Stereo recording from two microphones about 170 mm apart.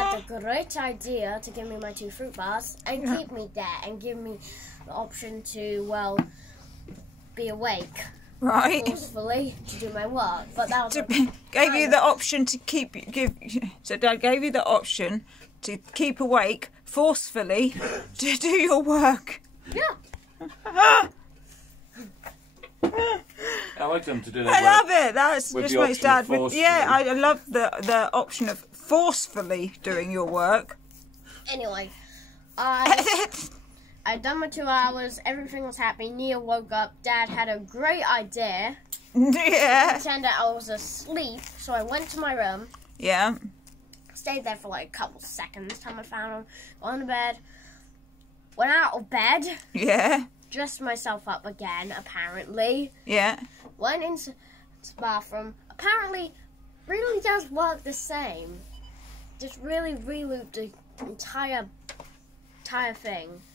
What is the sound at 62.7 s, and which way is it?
Speech, 20° right (ahead or behind).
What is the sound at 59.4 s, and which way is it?
Speech, 15° right (ahead or behind).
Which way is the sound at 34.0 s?
15° right (ahead or behind).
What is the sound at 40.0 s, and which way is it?
A woman's voice, 15° right (ahead or behind).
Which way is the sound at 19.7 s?
20° right (ahead or behind).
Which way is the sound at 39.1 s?
Centre (ahead or behind).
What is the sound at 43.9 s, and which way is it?
A woman's voice, 10° right (ahead or behind).